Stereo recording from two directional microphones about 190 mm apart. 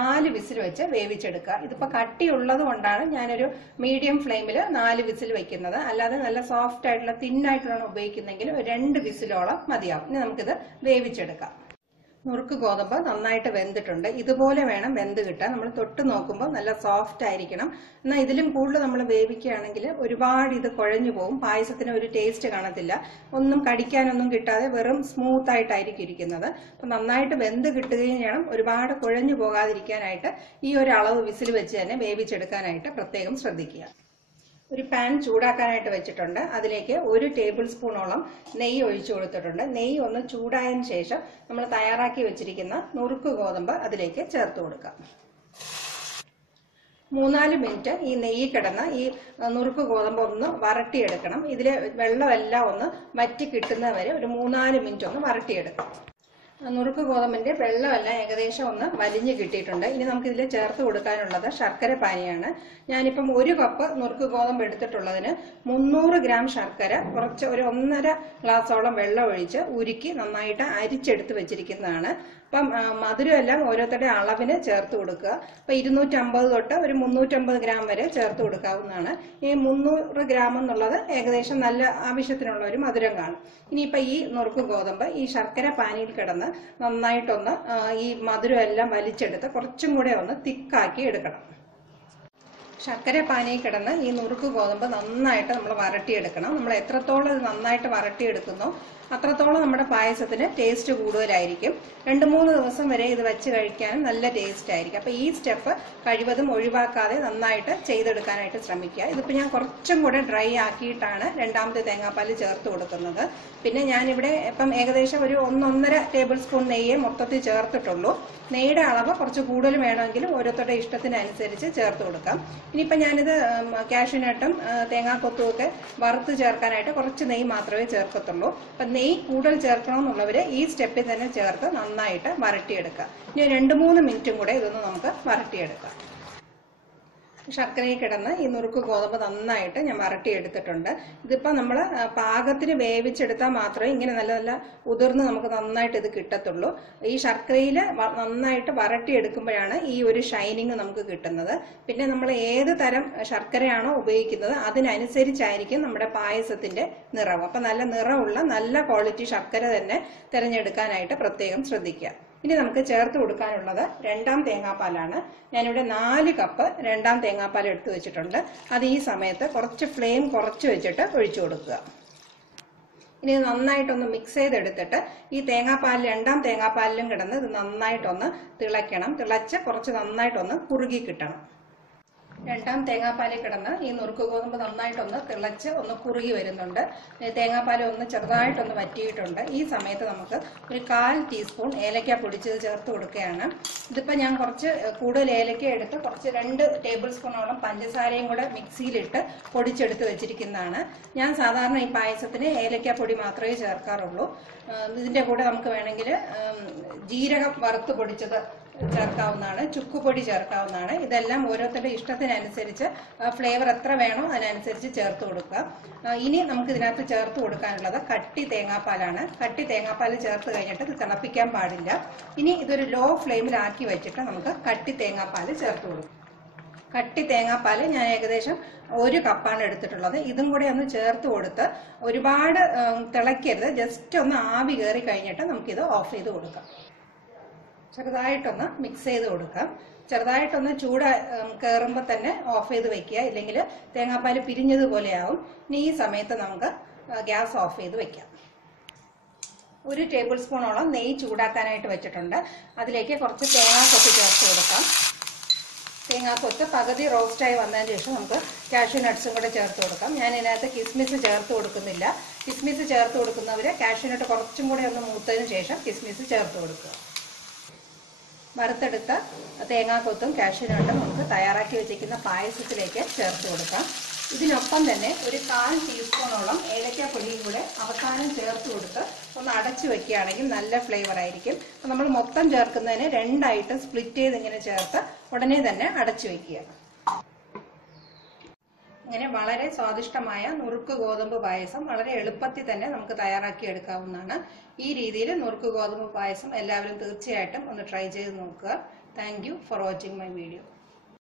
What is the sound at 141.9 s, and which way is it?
A woman's voice, 50° right (ahead or behind).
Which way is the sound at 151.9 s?
50° right (ahead or behind).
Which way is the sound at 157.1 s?
50° right (ahead or behind).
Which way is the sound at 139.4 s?
50° right (ahead or behind).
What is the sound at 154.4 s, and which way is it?
A woman's voice, 55° right (ahead or behind).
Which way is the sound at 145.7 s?
55° right (ahead or behind).